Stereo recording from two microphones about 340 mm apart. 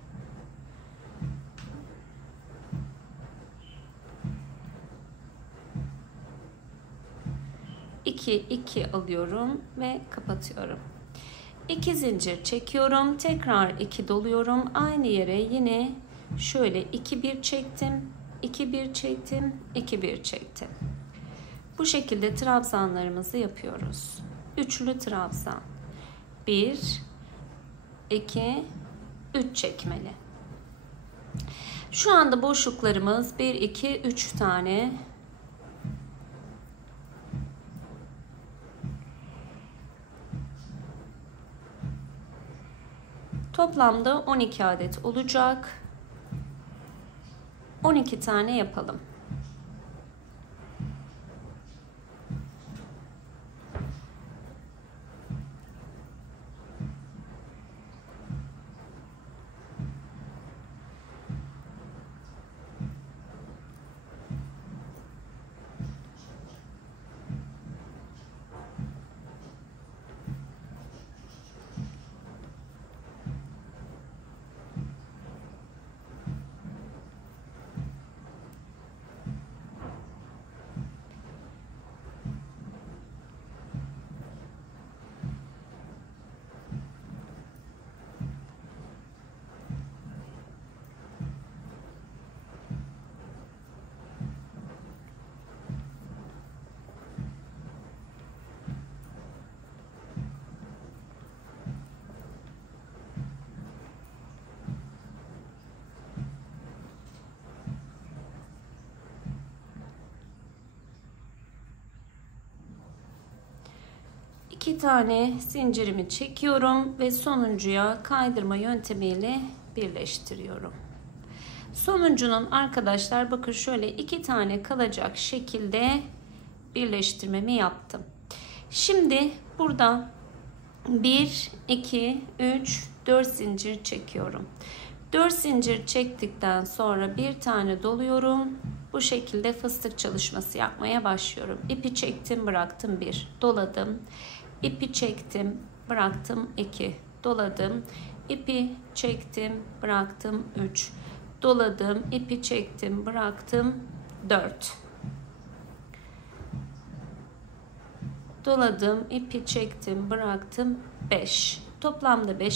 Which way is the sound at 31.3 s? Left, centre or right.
Centre.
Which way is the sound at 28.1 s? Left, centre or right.
Centre.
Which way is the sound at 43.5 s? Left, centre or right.
Centre.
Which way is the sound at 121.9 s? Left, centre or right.
Centre.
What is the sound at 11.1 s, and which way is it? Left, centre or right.
A woman's voice, centre.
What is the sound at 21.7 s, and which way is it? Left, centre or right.
A woman's voice, centre.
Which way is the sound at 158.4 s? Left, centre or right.
Centre.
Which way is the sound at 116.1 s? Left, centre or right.
Centre.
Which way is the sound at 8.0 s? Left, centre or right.
Centre.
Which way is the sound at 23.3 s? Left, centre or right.
Centre.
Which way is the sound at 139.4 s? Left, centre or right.
Centre.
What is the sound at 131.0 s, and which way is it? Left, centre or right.
A woman's voice, centre.